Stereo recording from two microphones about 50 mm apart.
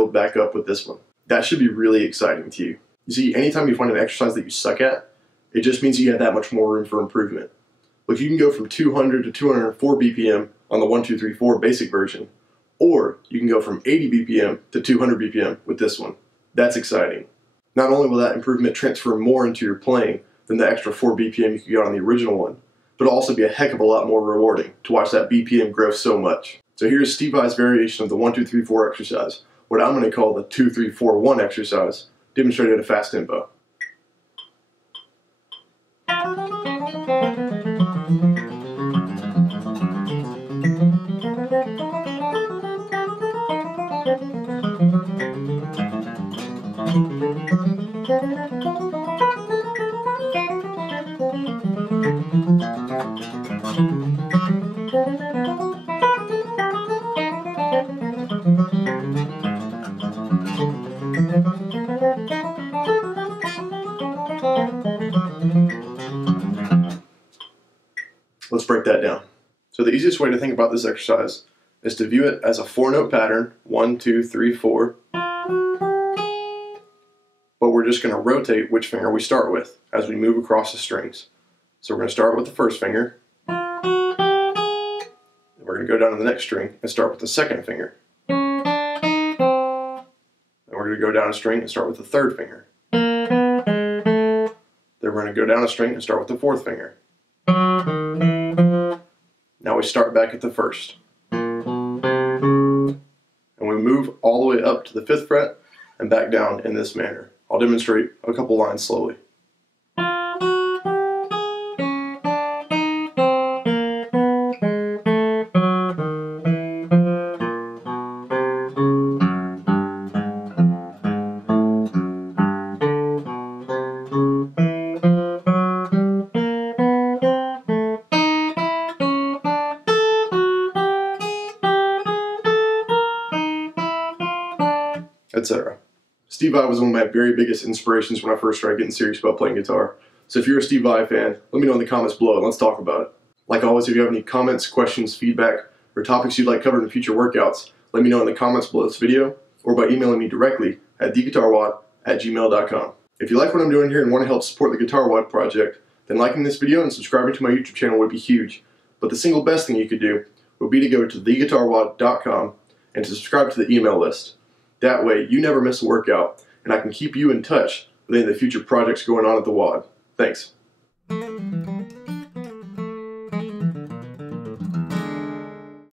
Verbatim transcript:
back up with this one. That should be really exciting to you. You see, anytime you find an exercise that you suck at, it just means you have that much more room for improvement. Like you can go from two hundred to two hundred four B P M on the one two three four basic version, or you can go from eighty B P M to two hundred B P M with this one. That's exciting. Not only will that improvement transfer more into your playing than the extra four B P M you could get on the original one, but it'll also be a heck of a lot more rewarding to watch that B P M grow so much. So here's Steve Vai's variation of the one two three four exercise, what I'm going to call the two three four one exercise, demonstrated at a fast tempo. Let's break that down. So the easiest way to think about this exercise is to view it as a four-note pattern, one, two, three, four, but we're just going to rotate which finger we start with as we move across the strings. So we're going to start with the first finger, and we're going to go down to the next string and start with the second finger. And we're going to go down a string and start with the third finger. Then we're going to go down a string and start with the fourth finger. Now we start back at the first. And we move all the way up to the fifth fret and back down in this manner. I'll demonstrate a couple lines slowly. et cetera. Steve Vai was one of my very biggest inspirations when I first started getting serious about playing guitar. So if you're a Steve Vai fan, let me know in the comments below and let's talk about it. Like always, if you have any comments, questions, feedback, or topics you'd like covered in future workouts, let me know in the comments below this video or by emailing me directly at the guitar wad at gmail dot com. If you like what I'm doing here and want to help support the Guitar Wad project, then liking this video and subscribing to my YouTube channel would be huge. But the single best thing you could do would be to go to the guitar wad dot com and to subscribe to the email list. That way, you never miss a workout, and I can keep you in touch with any of the future projects going on at the W A D. Thanks.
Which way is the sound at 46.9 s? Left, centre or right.
Centre.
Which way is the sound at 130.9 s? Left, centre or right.
Left.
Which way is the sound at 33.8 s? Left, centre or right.
Centre.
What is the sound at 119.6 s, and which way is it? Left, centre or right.
Music, centre.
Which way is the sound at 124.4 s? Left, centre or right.
Centre.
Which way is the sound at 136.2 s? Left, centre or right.
Centre.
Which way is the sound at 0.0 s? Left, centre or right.
Centre.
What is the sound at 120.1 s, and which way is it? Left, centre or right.
Guitar, centre.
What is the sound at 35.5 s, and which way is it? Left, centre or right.
Music, centre.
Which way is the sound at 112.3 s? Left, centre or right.
Centre.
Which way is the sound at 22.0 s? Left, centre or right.
Centre.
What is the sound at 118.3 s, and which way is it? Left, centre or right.
Music, centre.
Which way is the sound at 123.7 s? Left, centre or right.
Centre.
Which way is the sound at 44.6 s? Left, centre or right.
Centre.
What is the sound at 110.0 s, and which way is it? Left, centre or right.
Guitar, centre.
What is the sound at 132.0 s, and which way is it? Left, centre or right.
Guitar, centre.